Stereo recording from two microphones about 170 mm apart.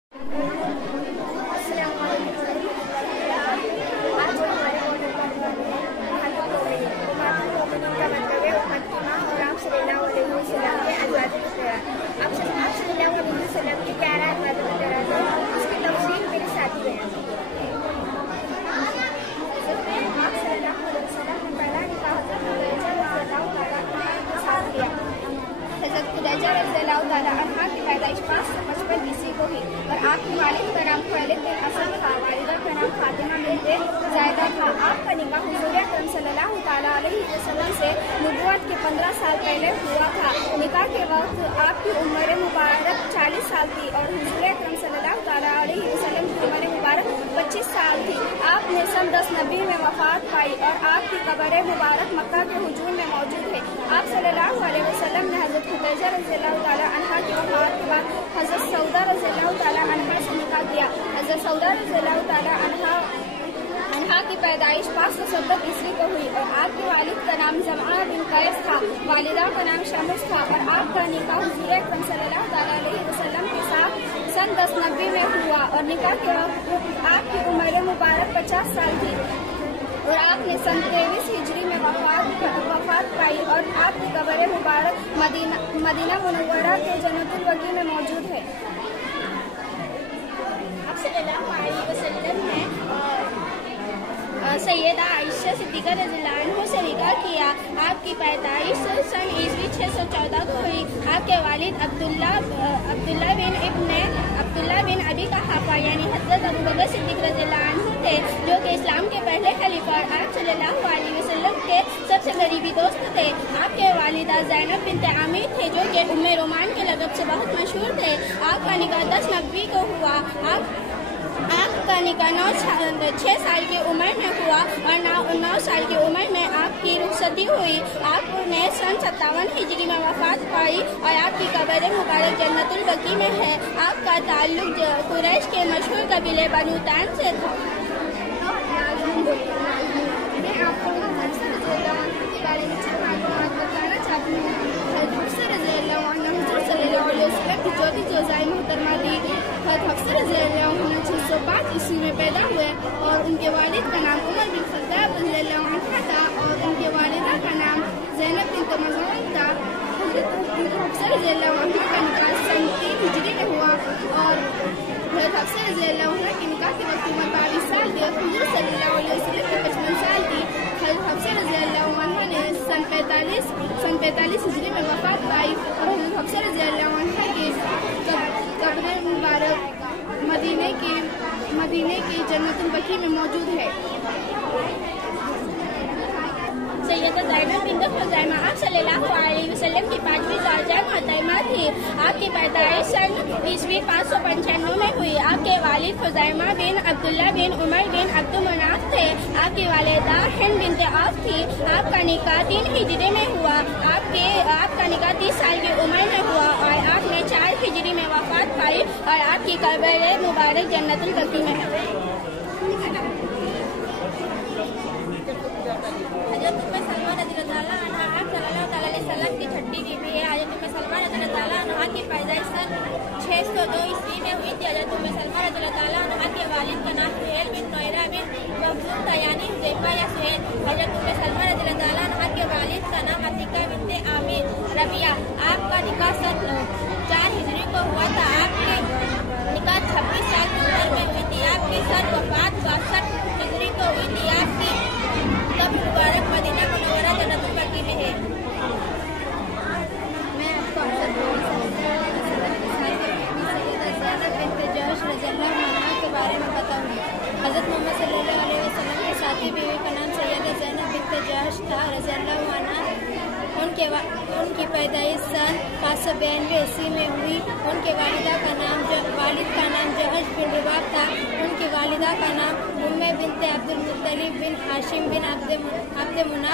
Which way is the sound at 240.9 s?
35° left (ahead or behind).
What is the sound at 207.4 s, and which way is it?
A woman's voice, 40° left (ahead or behind).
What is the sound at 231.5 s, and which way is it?
Chatter, 45° left (ahead or behind).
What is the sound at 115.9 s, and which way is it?
A woman's voice, 30° left (ahead or behind).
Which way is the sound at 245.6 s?
35° left (ahead or behind).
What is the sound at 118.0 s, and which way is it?
A woman's voice, 30° left (ahead or behind).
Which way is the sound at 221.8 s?
45° left (ahead or behind).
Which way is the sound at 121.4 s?
35° left (ahead or behind).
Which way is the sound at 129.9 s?
30° left (ahead or behind).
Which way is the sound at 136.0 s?
30° left (ahead or behind).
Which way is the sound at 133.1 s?
30° left (ahead or behind).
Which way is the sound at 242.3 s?
35° left (ahead or behind).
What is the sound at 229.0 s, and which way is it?
A woman's voice, 40° left (ahead or behind).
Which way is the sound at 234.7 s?
35° left (ahead or behind).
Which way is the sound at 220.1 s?
45° left (ahead or behind).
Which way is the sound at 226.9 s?
40° left (ahead or behind).